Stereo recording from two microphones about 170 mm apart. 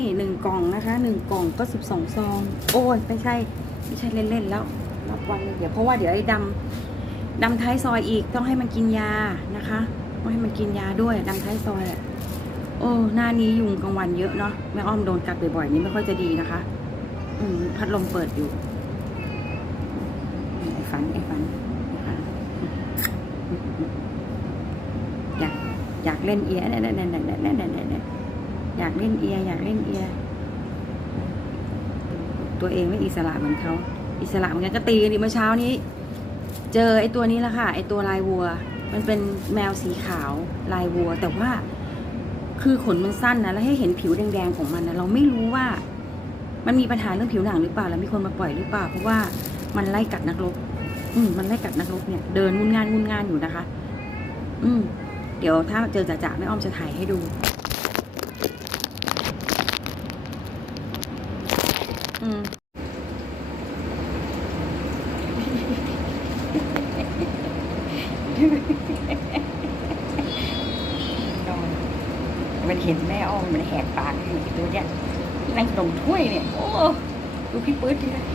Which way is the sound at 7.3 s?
Centre (ahead or behind).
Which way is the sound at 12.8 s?
5° left (ahead or behind).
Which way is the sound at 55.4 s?
5° left (ahead or behind).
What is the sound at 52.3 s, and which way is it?
A woman's voice, 10° left (ahead or behind).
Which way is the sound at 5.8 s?
20° right (ahead or behind).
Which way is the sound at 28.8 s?
5° left (ahead or behind).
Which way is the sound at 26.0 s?
10° left (ahead or behind).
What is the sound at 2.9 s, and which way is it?
Speech, 10° left (ahead or behind).